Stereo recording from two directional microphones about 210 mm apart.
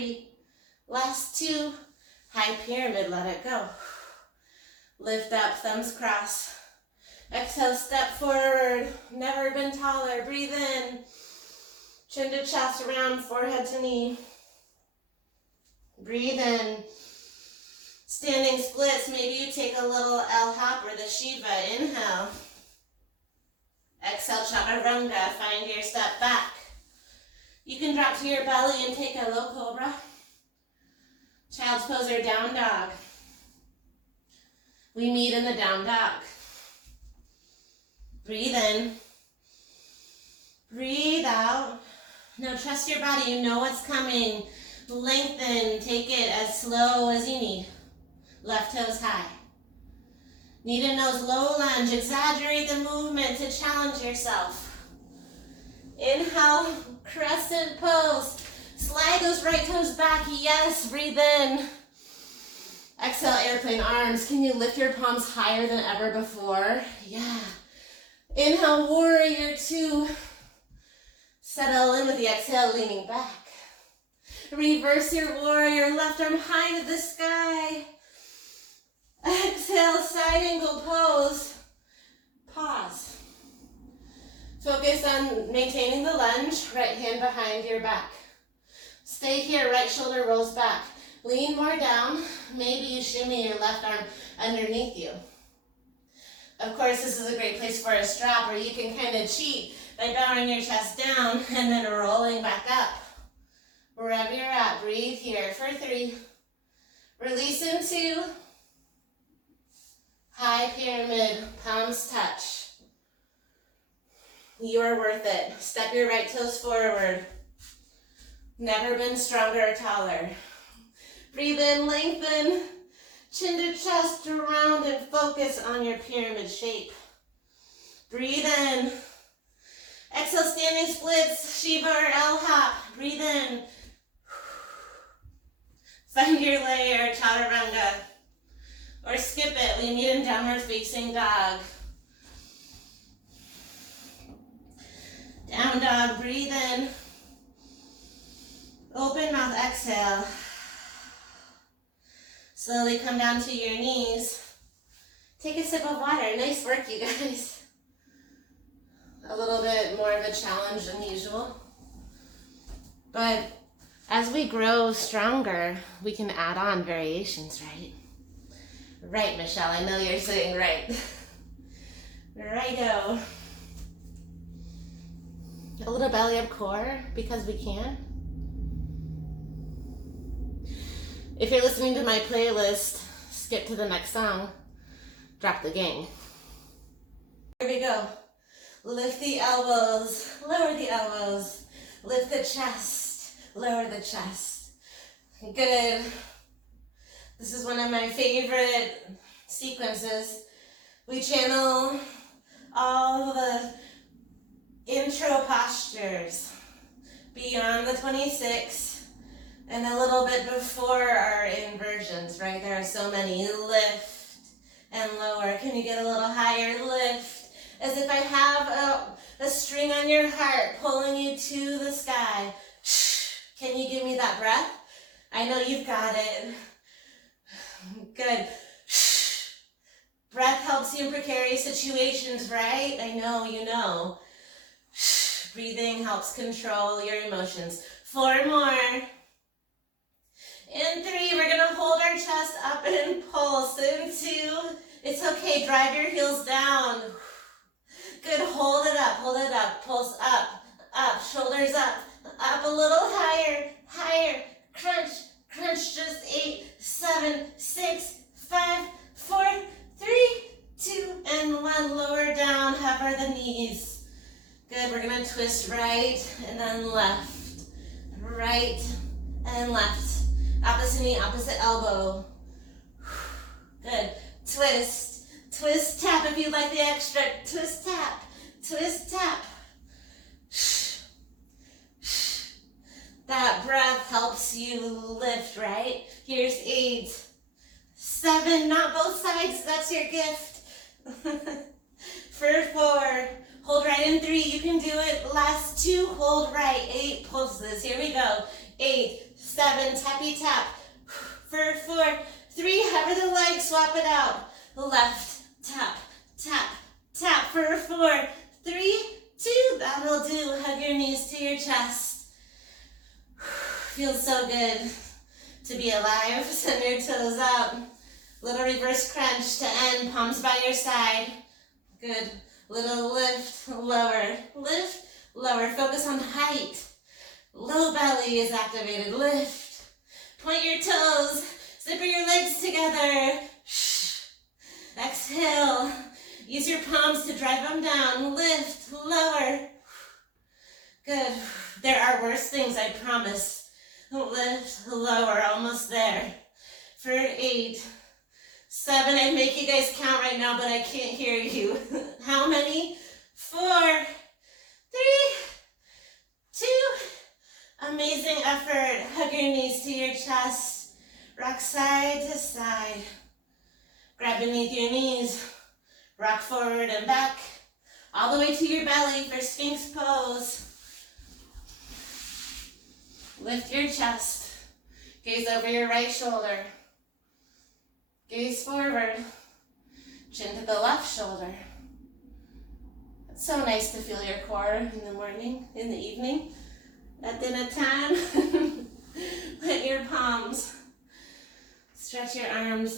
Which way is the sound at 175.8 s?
20° left (ahead or behind).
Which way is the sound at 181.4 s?
20° left (ahead or behind).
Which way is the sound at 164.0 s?
Centre (ahead or behind).